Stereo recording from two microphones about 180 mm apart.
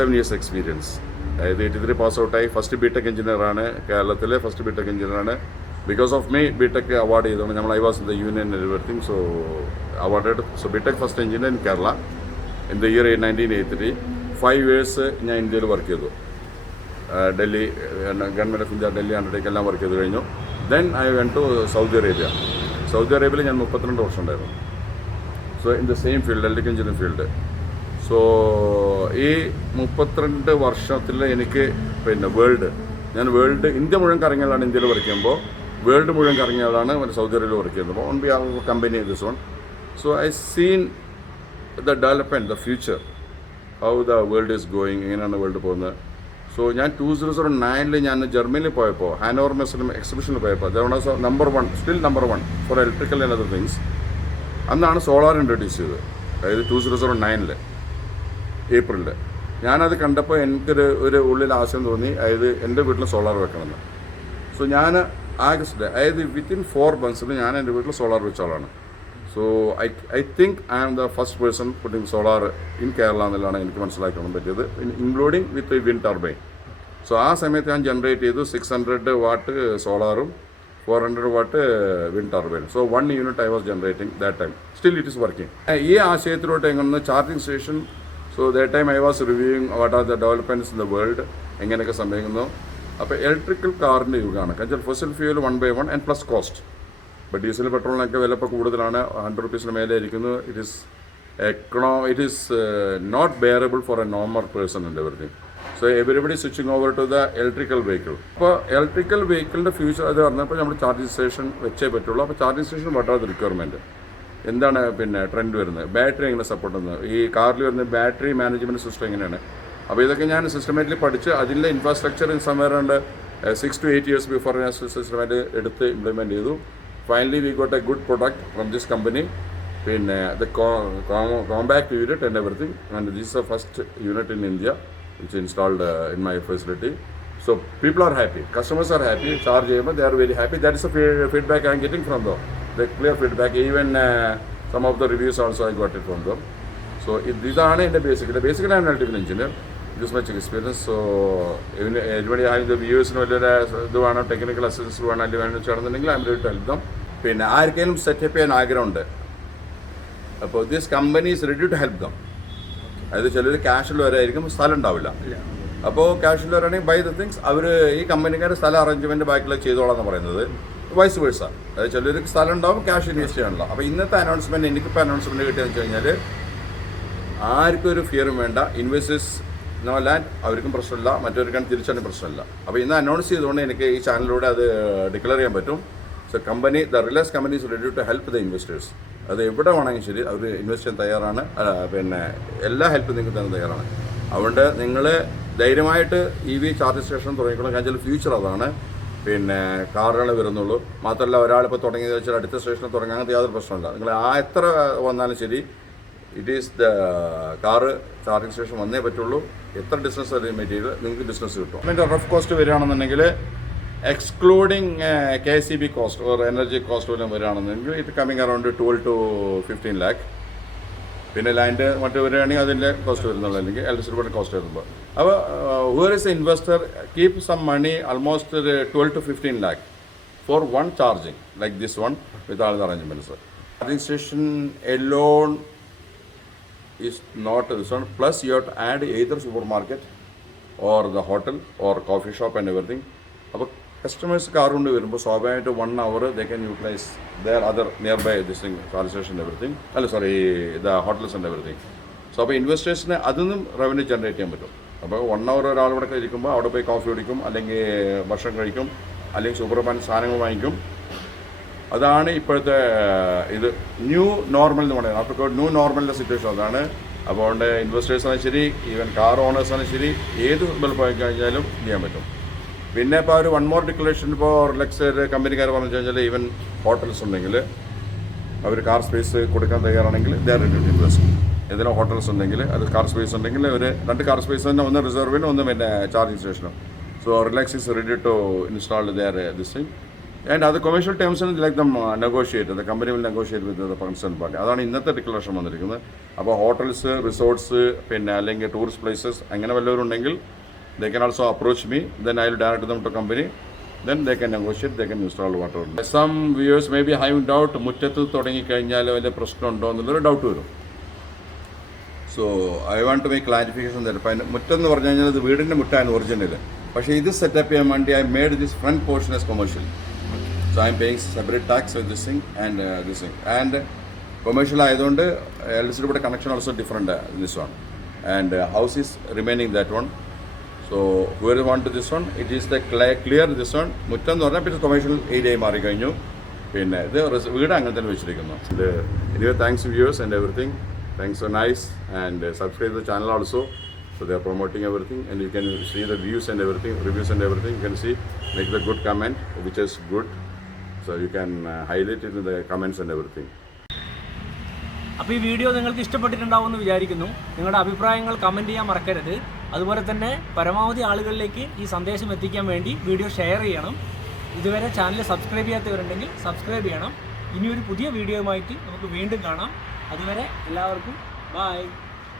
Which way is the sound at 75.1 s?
15° right (ahead or behind).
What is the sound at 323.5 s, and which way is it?
A man's voice, 20° right (ahead or behind).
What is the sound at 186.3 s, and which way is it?
Speech, 10° right (ahead or behind).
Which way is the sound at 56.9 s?
5° right (ahead or behind).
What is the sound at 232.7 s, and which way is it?
Speech, 10° right (ahead or behind).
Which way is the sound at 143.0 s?
15° right (ahead or behind).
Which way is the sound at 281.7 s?
15° right (ahead or behind).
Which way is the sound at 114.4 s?
5° right (ahead or behind).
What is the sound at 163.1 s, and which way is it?
Speech, 10° right (ahead or behind).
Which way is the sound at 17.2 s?
5° right (ahead or behind).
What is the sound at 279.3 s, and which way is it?
Speech, 15° right (ahead or behind).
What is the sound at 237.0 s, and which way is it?
Speech, 10° right (ahead or behind).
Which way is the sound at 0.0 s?
Centre (ahead or behind).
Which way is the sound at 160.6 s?
5° right (ahead or behind).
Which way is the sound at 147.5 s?
10° right (ahead or behind).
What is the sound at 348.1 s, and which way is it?
Speech, 5° right (ahead or behind).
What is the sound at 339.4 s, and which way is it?
Speech, 5° right (ahead or behind).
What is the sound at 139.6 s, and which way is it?
A man's voice, 15° right (ahead or behind).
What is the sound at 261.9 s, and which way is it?
Speech, 10° right (ahead or behind).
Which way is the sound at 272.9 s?
10° right (ahead or behind).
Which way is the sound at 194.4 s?
10° right (ahead or behind).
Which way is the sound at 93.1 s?
10° right (ahead or behind).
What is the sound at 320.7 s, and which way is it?
A man's voice, 25° right (ahead or behind).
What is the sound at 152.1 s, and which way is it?
Speech, 5° right (ahead or behind).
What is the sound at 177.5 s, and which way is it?
Speech, 10° right (ahead or behind).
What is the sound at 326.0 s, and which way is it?
Speech, 10° right (ahead or behind).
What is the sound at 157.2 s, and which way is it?
A man's voice, 10° right (ahead or behind).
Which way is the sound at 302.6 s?
5° right (ahead or behind).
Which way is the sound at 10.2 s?
5° right (ahead or behind).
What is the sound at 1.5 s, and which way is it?
Speech, 5° right (ahead or behind).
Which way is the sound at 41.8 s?
5° right (ahead or behind).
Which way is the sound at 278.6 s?
10° right (ahead or behind).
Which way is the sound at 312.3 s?
25° right (ahead or behind).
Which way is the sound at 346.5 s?
5° right (ahead or behind).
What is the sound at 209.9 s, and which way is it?
Speech, 5° right (ahead or behind).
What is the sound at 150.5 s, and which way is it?
A man's voice, 10° right (ahead or behind).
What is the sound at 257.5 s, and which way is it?
Speech, 10° right (ahead or behind).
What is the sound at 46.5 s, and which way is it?
Speech, 5° right (ahead or behind).